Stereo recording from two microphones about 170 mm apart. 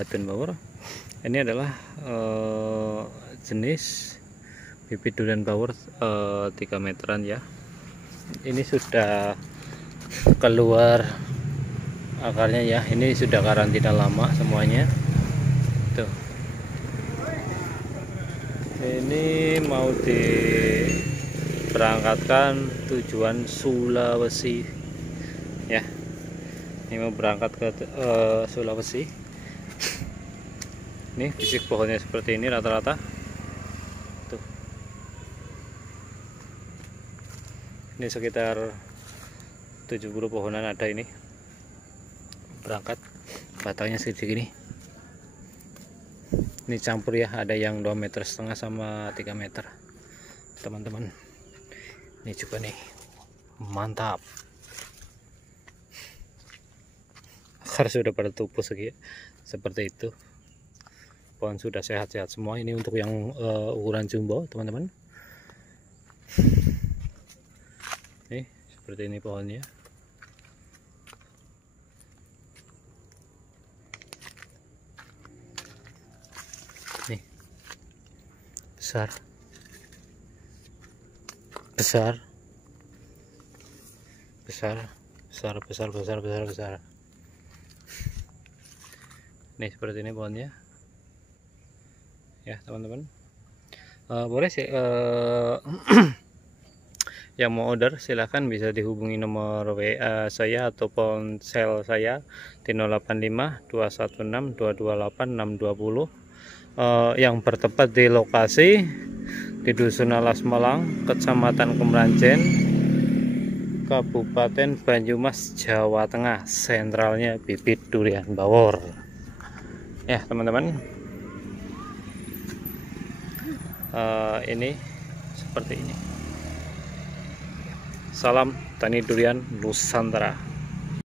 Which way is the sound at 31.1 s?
5° left (ahead or behind).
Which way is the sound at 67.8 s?
5° left (ahead or behind).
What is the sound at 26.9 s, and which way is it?
Speech, 5° left (ahead or behind).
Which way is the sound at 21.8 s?
5° left (ahead or behind).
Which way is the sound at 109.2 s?
15° left (ahead or behind).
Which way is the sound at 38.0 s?
5° left (ahead or behind).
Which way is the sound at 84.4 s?
Centre (ahead or behind).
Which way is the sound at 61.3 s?
5° left (ahead or behind).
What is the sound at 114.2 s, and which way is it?
Speech, 25° left (ahead or behind).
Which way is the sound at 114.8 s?
10° left (ahead or behind).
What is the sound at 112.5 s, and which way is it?
Vehicle, 65° left (ahead or behind).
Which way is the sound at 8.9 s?
5° left (ahead or behind).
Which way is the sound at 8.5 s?
10° right (ahead or behind).